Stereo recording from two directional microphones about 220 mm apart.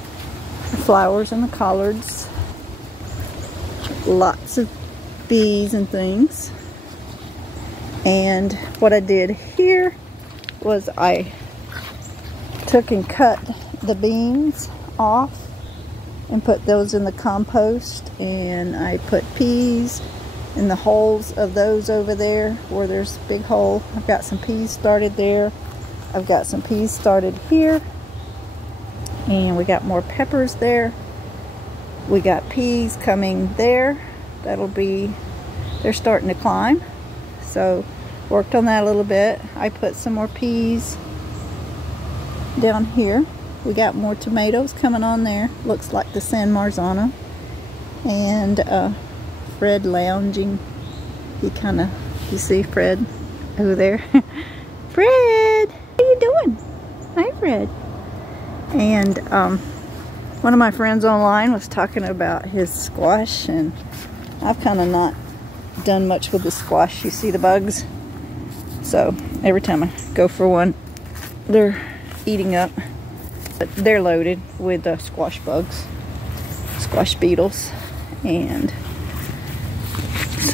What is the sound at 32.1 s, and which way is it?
Speech, 10° left (ahead or behind).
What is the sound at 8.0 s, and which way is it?
Speech, 15° left (ahead or behind).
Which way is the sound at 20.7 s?
15° left (ahead or behind).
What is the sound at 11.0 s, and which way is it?
Speech, 5° left (ahead or behind).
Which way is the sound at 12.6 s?
10° left (ahead or behind).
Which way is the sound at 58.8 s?
10° left (ahead or behind).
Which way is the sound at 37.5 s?
10° right (ahead or behind).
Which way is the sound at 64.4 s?
20° left (ahead or behind).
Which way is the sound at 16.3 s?
20° left (ahead or behind).